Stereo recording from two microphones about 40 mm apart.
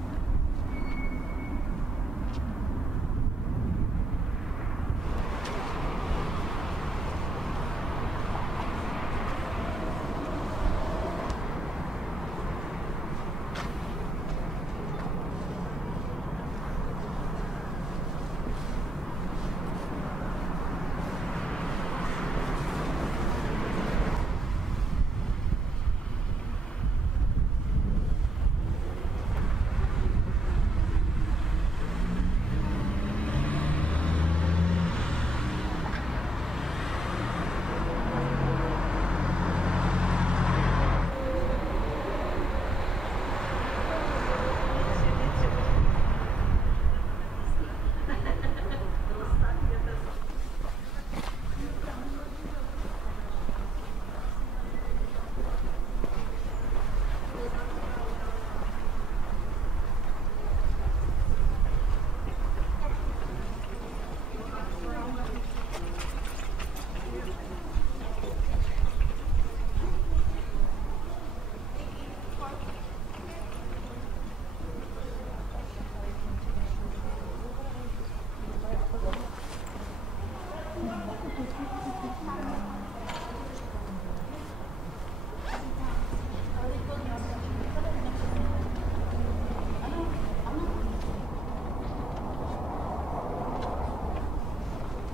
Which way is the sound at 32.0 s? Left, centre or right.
Centre.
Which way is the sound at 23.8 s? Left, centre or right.
Centre.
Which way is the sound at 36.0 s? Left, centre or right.
Centre.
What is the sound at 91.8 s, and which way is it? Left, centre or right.
Vehicle, centre.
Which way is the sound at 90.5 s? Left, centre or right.
Centre.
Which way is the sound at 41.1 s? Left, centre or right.
Centre.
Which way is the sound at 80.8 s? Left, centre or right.
Centre.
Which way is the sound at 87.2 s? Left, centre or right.
Centre.